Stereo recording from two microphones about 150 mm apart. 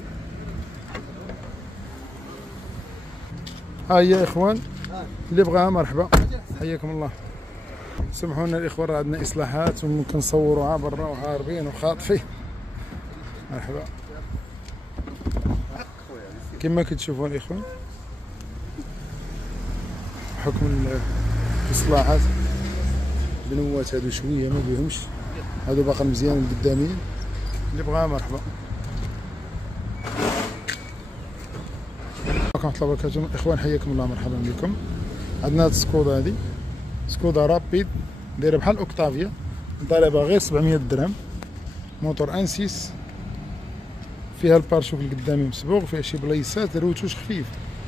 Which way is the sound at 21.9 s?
20° right (ahead or behind).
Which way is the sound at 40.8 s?
5° right (ahead or behind).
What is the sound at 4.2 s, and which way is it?
Speech, 10° right (ahead or behind).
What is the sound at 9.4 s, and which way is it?
Speech, 15° right (ahead or behind).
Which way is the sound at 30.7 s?
90° left.